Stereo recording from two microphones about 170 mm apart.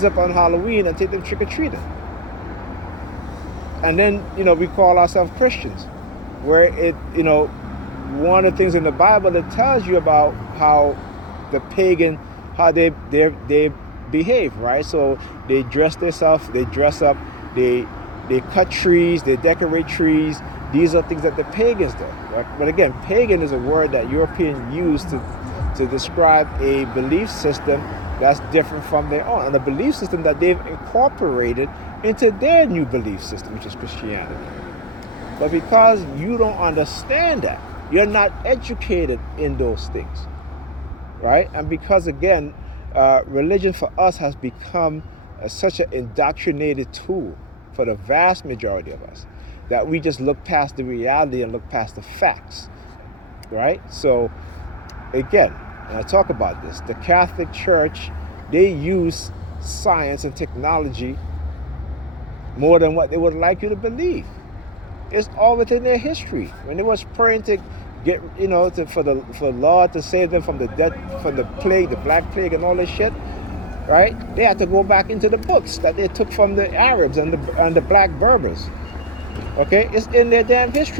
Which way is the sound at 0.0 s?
50° right (ahead or behind).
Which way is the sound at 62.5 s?
50° right (ahead or behind).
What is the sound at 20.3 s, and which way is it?
Speech, 50° right (ahead or behind).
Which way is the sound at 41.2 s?
50° right (ahead or behind).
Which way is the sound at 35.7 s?
50° right (ahead or behind).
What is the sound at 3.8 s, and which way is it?
Speech, 50° right (ahead or behind).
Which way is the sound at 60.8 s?
50° right (ahead or behind).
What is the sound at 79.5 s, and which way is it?
Speech, 55° right (ahead or behind).